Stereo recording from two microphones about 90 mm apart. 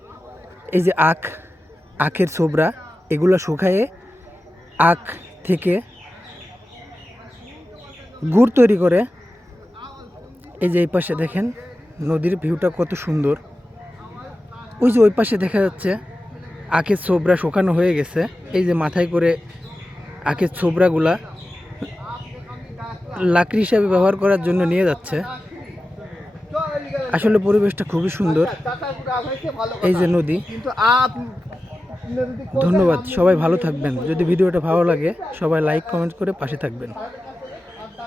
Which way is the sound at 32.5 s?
20° right (ahead or behind).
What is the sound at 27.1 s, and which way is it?
A man's voice, 20° right (ahead or behind).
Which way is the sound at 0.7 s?
25° right (ahead or behind).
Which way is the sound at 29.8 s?
20° right (ahead or behind).